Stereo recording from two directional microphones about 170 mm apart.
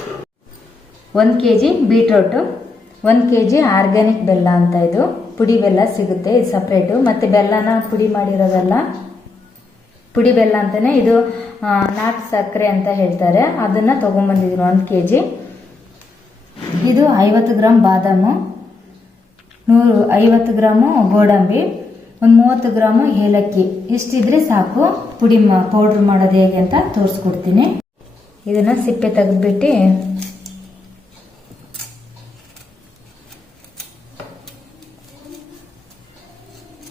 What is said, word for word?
ಒಂದು K G beetroot, ಒಂದು K G organic ಬೆಲ್ಲ ಅಂತ, ಇದು ಪುಡಿ ಬೆಲ್ಲ ಸಿಗುತ್ತೆ, ಇದು ಸಪ್ರೇಟು. ಮತ್ತು ಬೆಲ್ಲನ ಪುಡಿ ಮಾಡಿರೋದಲ್ಲ, ಪುಡಿ ಬೆಲ್ಲ ಅಂತಲೇ ಇದು ನಾಲ್ಕು ಸಕ್ಕರೆ ಅಂತ ಹೇಳ್ತಾರೆ, ಅದನ್ನು ತೊಗೊಂಬಂದಿದ್ದೀನಿ ಒಂದು ಕೆ ಜಿ. ಇದು ಐವತ್ತು ಗ್ರಾಮ್ ಬಾದಾಮು, ನೂರು ಐವತ್ತು ಗ್ರಾಮು ಗೋಡಂಬಿ, ಒಂದು ಮೂವತ್ತು ಗ್ರಾಮು ಏಲಕ್ಕಿ. ಇಷ್ಟಿದ್ರೆ ಸಾಕು ಪುಡಿ ಮಾ ಪೌಡ್ರ್ ಮಾಡೋದು ಹೇಗೆ ಅಂತ ತೋರಿಸ್ಕೊಡ್ತೀನಿ. ಇದನ್ನು ಸಿಪ್ಪೆ ತೆಗೆದ್ಬಿಟ್ಟು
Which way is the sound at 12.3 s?
15° left (ahead or behind).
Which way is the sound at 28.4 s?
5° left (ahead or behind).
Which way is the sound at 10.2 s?
5° left (ahead or behind).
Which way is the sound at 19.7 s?
15° right (ahead or behind).